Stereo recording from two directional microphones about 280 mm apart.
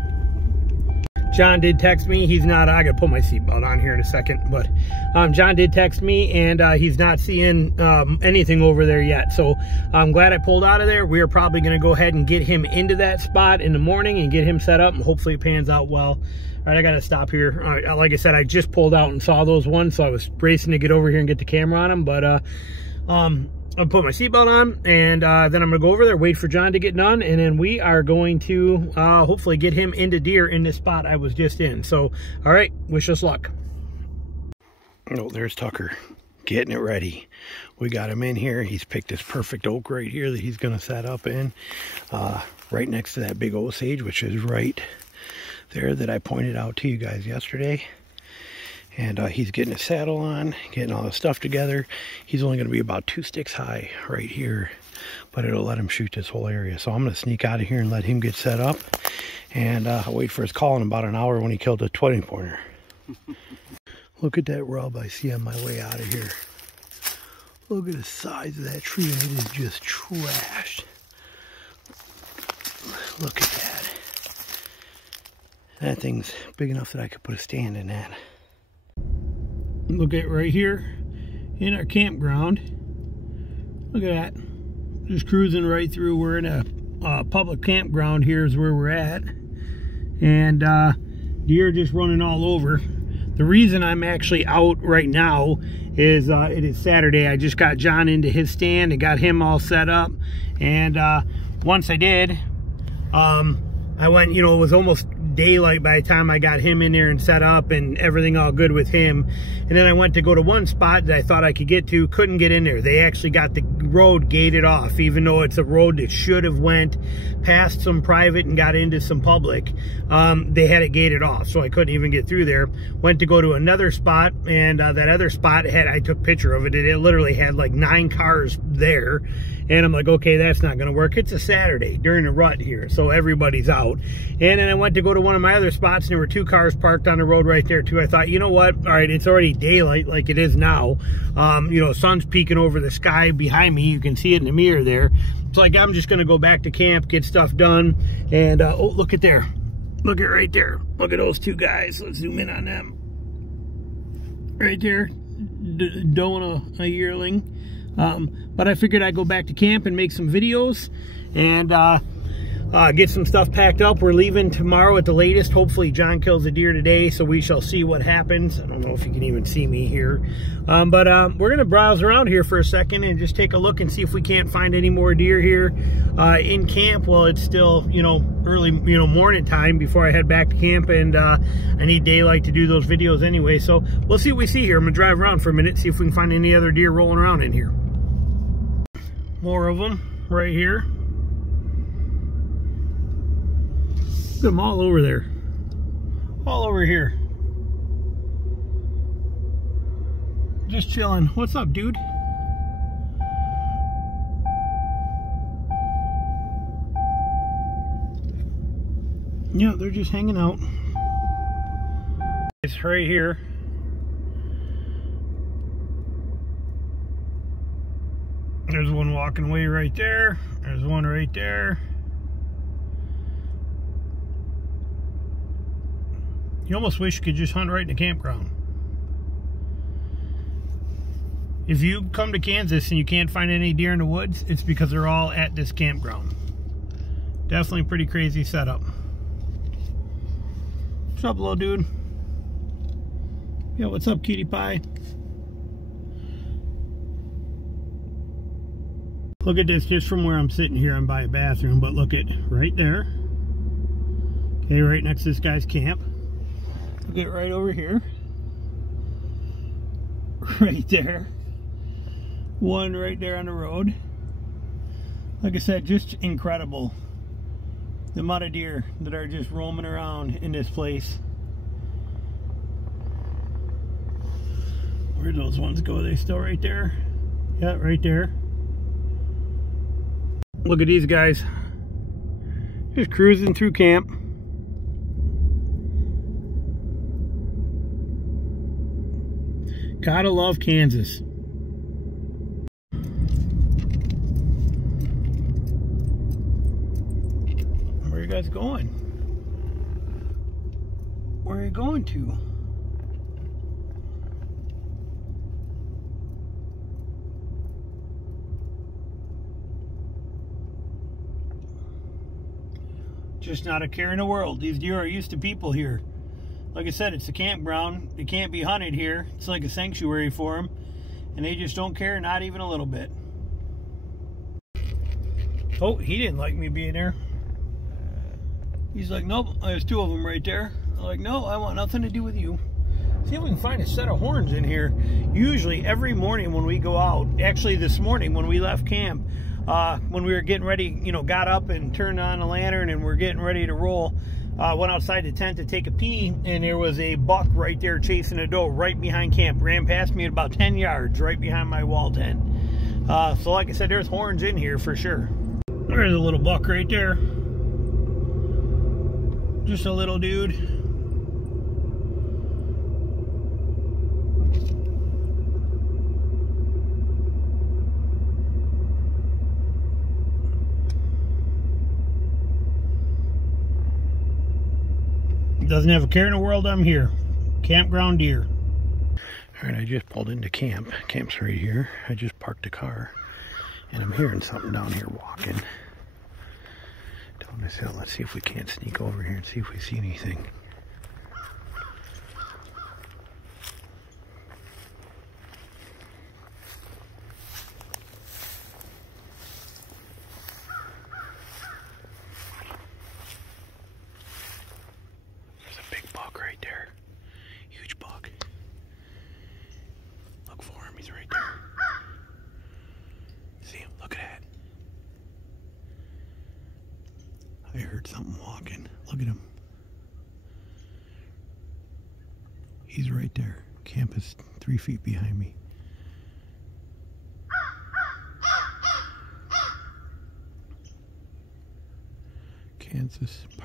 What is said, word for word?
John did text me. He's not, I gotta put my seatbelt on here in a second, but um, John did text me, and uh, he's not seeing um, anything over there yet. So I'm glad I pulled out of there. We are probably gonna go ahead and get him into that spot in the morning and get him set up, and hopefully it pans out well. All right, I gotta stop here. All right, like I said, I just pulled out and saw those ones, so I was racing to get over here and get the camera on them, but uh, um, I'll put my seatbelt on, and uh, then I'm gonna go over there, wait for John to get done, and then we are going to uh, hopefully get him into deer in this spot I was just in. So, all right, wish us luck. Oh, there's Tucker getting it ready. We got him in here. He's picked this perfect oak right here that he's gonna set up in, uh, right next to that big Osage, which is right there that I pointed out to you guys yesterday. And uh, he's getting his saddle on, getting all the stuff together. He's only going to be about two sticks high right here, but it'll let him shoot this whole area. So I'm going to sneak out of here and let him get set up, and uh, I'll wait for his call in about an hour when he killed a twenty pointer. Look at that rub I see on my way out of here. Look at the size of that tree, and it is just trashed. Look at that. That thing's big enough that I could put a stand in that. Look at right here in our campground. Look at that. Just cruising right through. We're in a uh, public campground. Here's where we're at. And uh, deer just running all over. The reason I'm actually out right now is uh, it is Saturday. I just got John into his stand and got him all set up. And uh, once I did, um, I went, you know, it was almost daylight by the time I got him in there and set up and everything all good with him. And then I went to go to one spot that I thought I could get to, couldn't get in there. They actually got the road gated off, even though it's a road that should have went past some private and got into some public. Um, they had it gated off, so I couldn't even get through there. Went to go to another spot, and uh, that other spot had, I took a picture of it, it literally had like nine cars there. And I'm like, okay, that's not gonna work. It's a Saturday during the rut here, so everybody's out. And then I went to go to one of my other spots, and there were two cars parked on the road right there too. I thought, you know what? All right, it's already daylight like it is now. Um, you know, sun's peeking over the sky behind me. You can see it in the mirror there. It's like, I'm just gonna go back to camp, get stuff done. And uh, oh, look at there. Look at right there. Look at those two guys. Let's zoom in on them. Right there, doing a, a yearling. Um, but I figured I'd go back to camp and make some videos and uh, uh, get some stuff packed up. We're leaving tomorrow at the latest. Hopefully John kills a deer today, so we shall see what happens. I don't know if you can even see me here. Um, but um, we're going to browse around here for a second and just take a look and see if we can't find any more deer here uh, in camp. Well, it's still, you know, early, you know, morning time before I head back to camp, and uh, I need daylight to do those videos anyway. So we'll see what we see here. I'm going to drive around for a minute, see if we can find any other deer rolling around in here. More of them right here. Look at them all over there. All over here. Just chilling. What's up, dude? Yeah, they're just hanging out. It's right here. There's one walking away right there. There's one right there. You almost wish you could just hunt right in the campground. If you come to Kansas and you can't find any deer in the woods, it's because they're all at this campground. Definitely pretty crazy setup. What's up, little dude? Yeah, what's up, cutie pie? Look at this, just from where I'm sitting here, I'm by a bathroom, but look at right there. Okay, right next to this guy's camp. Look at right over here. Right there. One right there on the road. Like I said, just incredible. The amount of deer that are just roaming around in this place. Where'd those ones go? Are they still right there? Yeah, right there. Look at these guys. Just cruising through camp. Gotta love Kansas. Where are you guys going? Where are you going to? Just not a care in the world. These deer are used to people here. Like I said, it's a campground. They can't be hunted here. It's like a sanctuary for them. And they just don't care, not even a little bit. Oh, he didn't like me being there. He's like, nope, there's two of them right there. I'm like, no, I want nothing to do with you. See if we can find a set of horns in here. Usually every morning when we go out, actually this morning when we left camp, uh, when we were getting ready, you know, got up and turned on the lantern and we're getting ready to roll, uh, went outside the tent to take a pee, and there was a buck right there chasing a doe right behind camp. Ran past me at about ten yards right behind my wall tent. Uh, so like I said, there's horns in here for sure. There's a little buck right there. Just a little dude. Doesn't have a care in the world. I'm here. Campground deer. All right, I just pulled into camp. Camp's right here. I just parked the car, and I'm hearing something down here walking down this hill. Let's see if we can't sneak over here and see if we see anything. I heard something walking. Look at him. He's right there. Camp is three feet behind me. Kansas Park.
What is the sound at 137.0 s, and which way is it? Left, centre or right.
Speech, left.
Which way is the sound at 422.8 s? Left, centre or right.
Centre.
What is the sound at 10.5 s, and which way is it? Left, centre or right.
Speech, left.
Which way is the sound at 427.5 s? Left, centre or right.
Centre.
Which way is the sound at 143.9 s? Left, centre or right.
Centre.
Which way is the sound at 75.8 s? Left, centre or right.
Centre.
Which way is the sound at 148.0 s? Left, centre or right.
Centre.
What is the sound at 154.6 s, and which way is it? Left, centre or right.
Speech, centre.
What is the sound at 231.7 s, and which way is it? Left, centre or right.
Speech, centre.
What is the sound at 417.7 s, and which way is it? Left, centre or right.
Speech, centre.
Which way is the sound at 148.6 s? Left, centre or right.
Left.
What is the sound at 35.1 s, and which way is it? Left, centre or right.
Speech, centre.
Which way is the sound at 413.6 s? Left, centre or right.
Centre.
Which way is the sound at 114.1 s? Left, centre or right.
Left.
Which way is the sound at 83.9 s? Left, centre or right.
Centre.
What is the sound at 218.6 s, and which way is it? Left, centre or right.
Speech, centre.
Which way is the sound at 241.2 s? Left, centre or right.
Centre.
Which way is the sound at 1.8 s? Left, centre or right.
Left.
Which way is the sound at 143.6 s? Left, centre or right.
Left.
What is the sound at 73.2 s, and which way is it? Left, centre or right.
Crumpling, centre.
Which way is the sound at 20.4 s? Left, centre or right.
Left.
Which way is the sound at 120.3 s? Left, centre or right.
Left.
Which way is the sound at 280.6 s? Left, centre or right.
Centre.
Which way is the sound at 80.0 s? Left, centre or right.
Centre.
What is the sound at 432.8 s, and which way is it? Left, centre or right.
Whispering, centre.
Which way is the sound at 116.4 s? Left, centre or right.
Left.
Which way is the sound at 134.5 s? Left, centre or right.
Left.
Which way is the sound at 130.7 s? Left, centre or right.
Left.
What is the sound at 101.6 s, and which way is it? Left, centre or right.
Speech, centre.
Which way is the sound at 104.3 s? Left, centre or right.
Left.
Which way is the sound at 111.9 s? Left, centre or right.
Left.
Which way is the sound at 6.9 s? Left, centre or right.
Left.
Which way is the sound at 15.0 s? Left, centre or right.
Left.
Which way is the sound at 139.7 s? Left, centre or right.
Left.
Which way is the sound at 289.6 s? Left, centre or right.
Centre.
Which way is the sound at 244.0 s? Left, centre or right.
Centre.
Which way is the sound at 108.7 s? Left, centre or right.
Left.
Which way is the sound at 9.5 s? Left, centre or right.
Left.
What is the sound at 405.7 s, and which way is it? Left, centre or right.
Whispering, centre.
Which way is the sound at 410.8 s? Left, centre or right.
Centre.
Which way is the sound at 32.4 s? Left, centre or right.
Left.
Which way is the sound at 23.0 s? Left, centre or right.
Left.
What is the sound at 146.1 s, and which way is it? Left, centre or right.
Speech, left.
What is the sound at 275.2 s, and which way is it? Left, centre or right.
Speech, centre.